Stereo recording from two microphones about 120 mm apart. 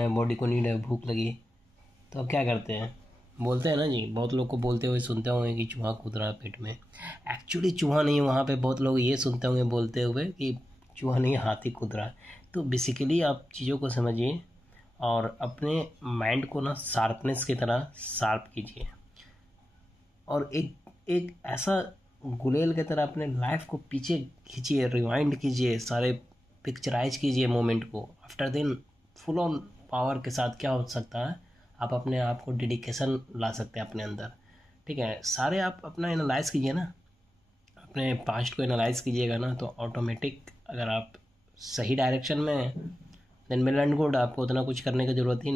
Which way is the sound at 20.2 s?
25° left (ahead or behind).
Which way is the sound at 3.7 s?
35° right (ahead or behind).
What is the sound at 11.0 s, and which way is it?
Speech, 20° left (ahead or behind).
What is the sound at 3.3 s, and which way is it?
A man's voice, 20° right (ahead or behind).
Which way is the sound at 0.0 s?
15° left (ahead or behind).